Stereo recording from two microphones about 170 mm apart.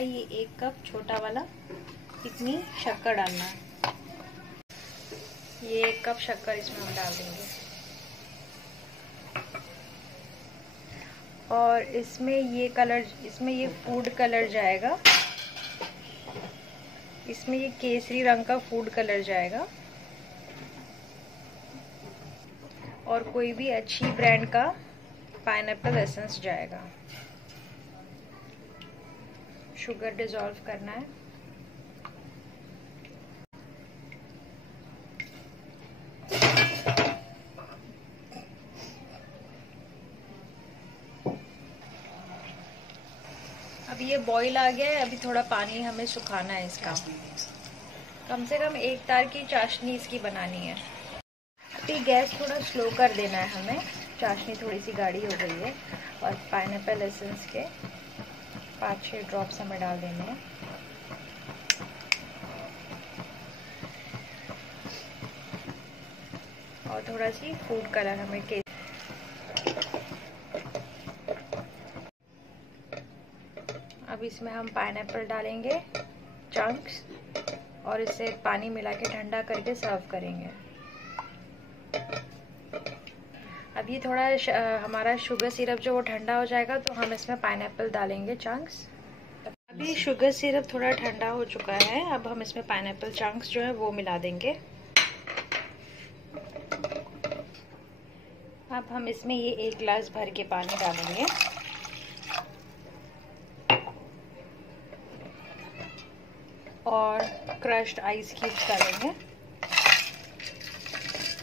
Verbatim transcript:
ये एक कप छोटा वाला इतनी शक्कर डालना है। ये एक कप शक्कर इसमें हम डाल देंगे और इसमें ये कलर, इसमें ये फूड कलर जाएगा, इसमें ये केसरी रंग का फूड कलर जाएगा। और कोई भी अच्छी ब्रांड का पाइनएप्पल एसेंस जाएगा। शुगर डिसॉल्व करना है। अब ये बॉईल आ गया है, अभी थोड़ा पानी हमें सुखाना है इसका। कम से कम एक तार की चाशनी इसकी बनानी है। अभी गैस थोड़ा स्लो कर देना है हमें, चाशनी थोड़ी सी गाढ़ी हो गई है। और पाइनएप्पल एसेंस के पाँच छः ड्रॉप्स हमें डाल देने हैं। और थोड़ा सी फूड कलर हमें के अब इसमें हम पाइनएप्पल डालेंगे चंक्स और इसे पानी मिला के ठंडा करके सर्व करेंगे। अब ये थोड़ा हमारा शुगर सिरप जो वो ठंडा हो जाएगा तो हम इसमें पाइनएप्पल डालेंगे चंक्स। अभी शुगर सिरप थोड़ा ठंडा हो चुका है, अब हम इसमें पाइनएप्पल चंक्स जो है वो मिला देंगे। अब हम इसमें ये एक गिलास भर के पानी डालेंगे। और क्रश्ड आइस क्यूब्स डालेंगे।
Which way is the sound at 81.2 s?
15° right (ahead or behind).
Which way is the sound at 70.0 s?
Centre (ahead or behind).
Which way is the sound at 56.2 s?
10° right (ahead or behind).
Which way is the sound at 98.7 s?
10° left (ahead or behind).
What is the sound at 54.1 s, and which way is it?
Speech, 15° right (ahead or behind).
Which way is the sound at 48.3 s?
5° right (ahead or behind).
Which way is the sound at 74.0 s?
Centre (ahead or behind).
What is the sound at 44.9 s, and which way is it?
A woman's voice, centre (ahead or behind).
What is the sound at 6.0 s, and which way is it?
Speech, centre (ahead or behind).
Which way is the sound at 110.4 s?
Centre (ahead or behind).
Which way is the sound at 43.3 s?
Centre (ahead or behind).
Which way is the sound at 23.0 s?
Centre (ahead or behind).